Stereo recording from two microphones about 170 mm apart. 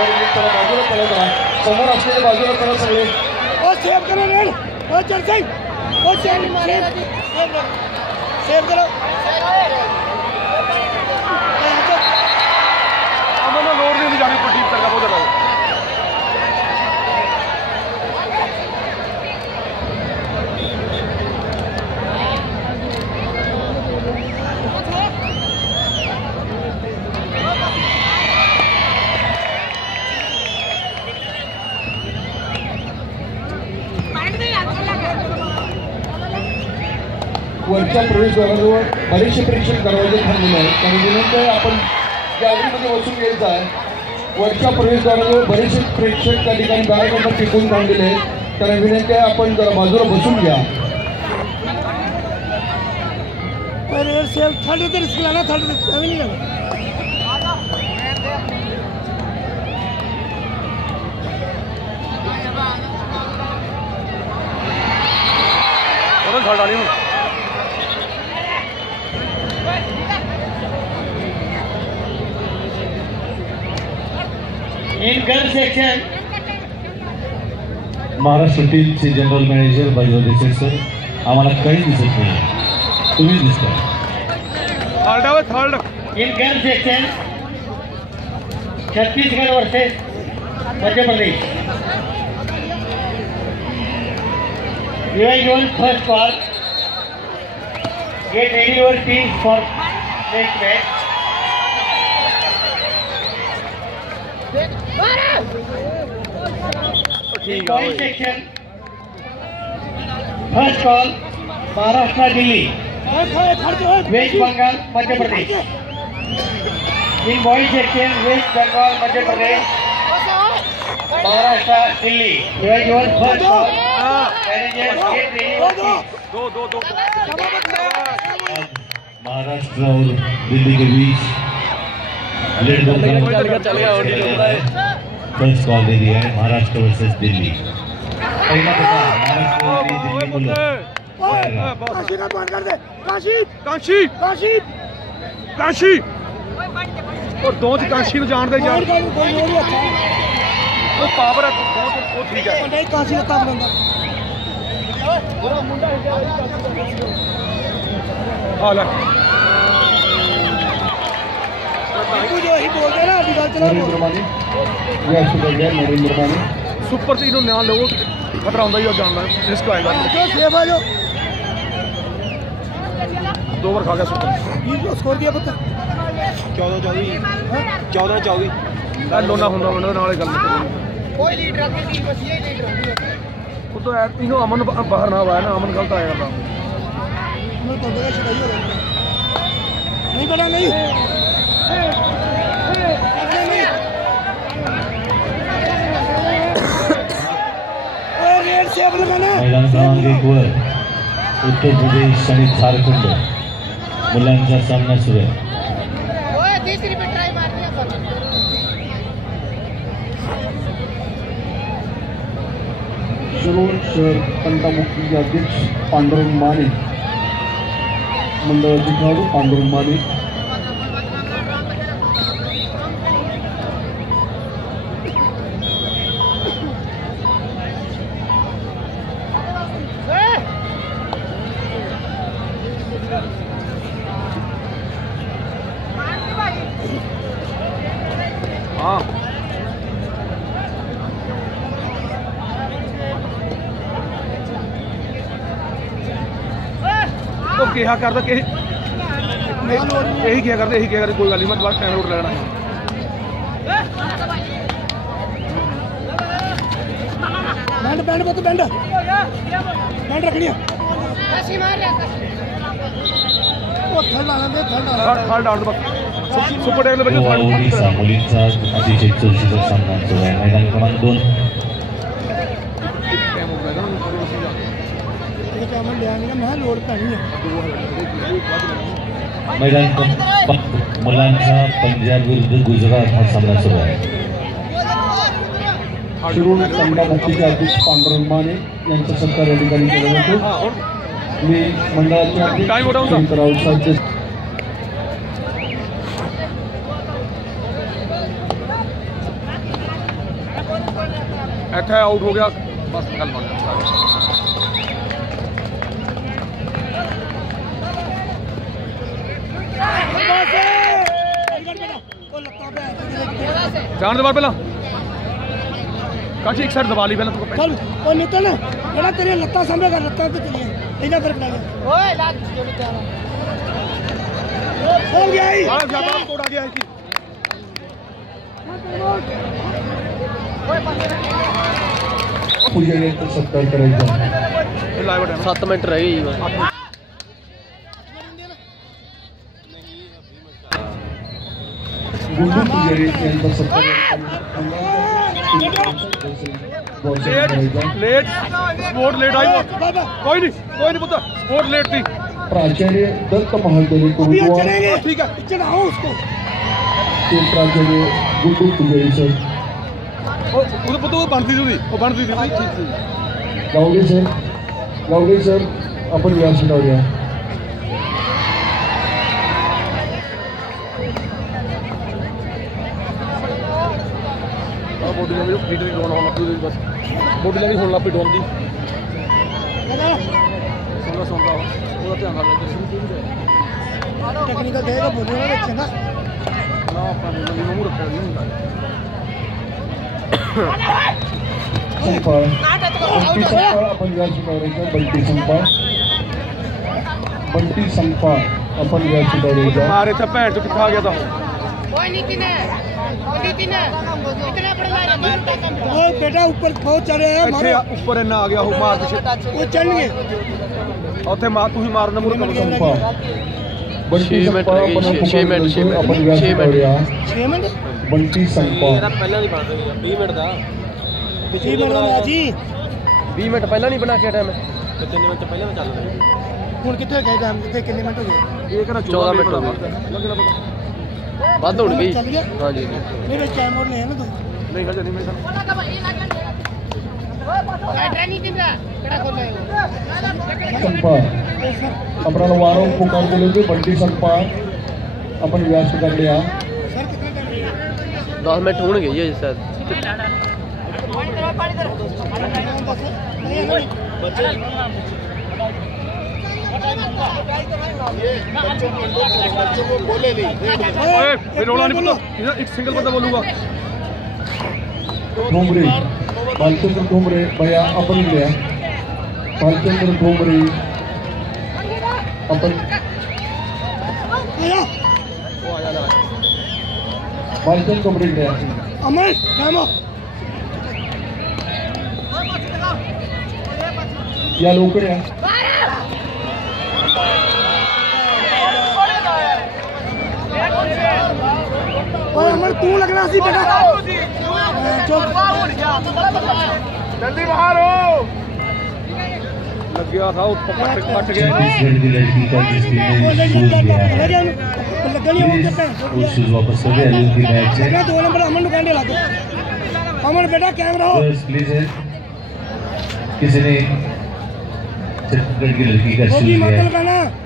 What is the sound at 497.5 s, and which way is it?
Speech, 5° right (ahead or behind).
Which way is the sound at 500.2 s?
20° left (ahead or behind).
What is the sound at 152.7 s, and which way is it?
A man's voice, 35° left (ahead or behind).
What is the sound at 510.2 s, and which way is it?
A man's voice, 40° left (ahead or behind).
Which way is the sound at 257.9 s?
30° left (ahead or behind).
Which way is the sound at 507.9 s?
45° left (ahead or behind).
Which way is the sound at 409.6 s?
45° left (ahead or behind).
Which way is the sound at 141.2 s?
25° left (ahead or behind).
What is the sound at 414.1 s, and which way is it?
A man's voice, centre (ahead or behind).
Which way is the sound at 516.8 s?
50° left (ahead or behind).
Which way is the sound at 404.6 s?
45° right (ahead or behind).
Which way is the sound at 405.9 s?
40° left (ahead or behind).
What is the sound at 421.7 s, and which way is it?
Speech, 35° left (ahead or behind).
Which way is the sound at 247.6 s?
5° left (ahead or behind).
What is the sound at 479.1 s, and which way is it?
Speech, 40° left (ahead or behind).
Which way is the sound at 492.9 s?
20° left (ahead or behind).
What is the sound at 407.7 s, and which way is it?
Speech, 20° left (ahead or behind).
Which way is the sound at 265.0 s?
5° right (ahead or behind).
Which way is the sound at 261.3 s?
60° right (ahead or behind).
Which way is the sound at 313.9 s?
Centre (ahead or behind).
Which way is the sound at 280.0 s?
25° right (ahead or behind).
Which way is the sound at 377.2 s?
30° left (ahead or behind).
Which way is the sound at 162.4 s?
40° left (ahead or behind).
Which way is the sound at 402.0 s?
60° right (ahead or behind).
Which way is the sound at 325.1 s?
50° left (ahead or behind).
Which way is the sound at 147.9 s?
5° left (ahead or behind).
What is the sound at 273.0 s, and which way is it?
Vehicle, 10° left (ahead or behind).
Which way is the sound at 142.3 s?
20° left (ahead or behind).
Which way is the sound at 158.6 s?
10° left (ahead or behind).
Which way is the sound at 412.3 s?
40° left (ahead or behind).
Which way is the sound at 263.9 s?
30° left (ahead or behind).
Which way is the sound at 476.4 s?
25° left (ahead or behind).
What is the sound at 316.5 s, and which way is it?
A man's voice, 5° left (ahead or behind).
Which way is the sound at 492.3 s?
25° left (ahead or behind).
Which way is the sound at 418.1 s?
30° right (ahead or behind).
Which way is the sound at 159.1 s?
30° left (ahead or behind).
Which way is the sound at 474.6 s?
45° left (ahead or behind).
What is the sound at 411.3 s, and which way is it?
Speech, 15° left (ahead or behind).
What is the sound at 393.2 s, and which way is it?
Speech, 60° right (ahead or behind).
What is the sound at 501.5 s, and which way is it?
A man's voice, 50° right (ahead or behind).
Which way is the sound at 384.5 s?
30° left (ahead or behind).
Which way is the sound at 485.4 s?
60° right (ahead or behind).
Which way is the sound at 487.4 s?
40° left (ahead or behind).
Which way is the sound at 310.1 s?
60° right (ahead or behind).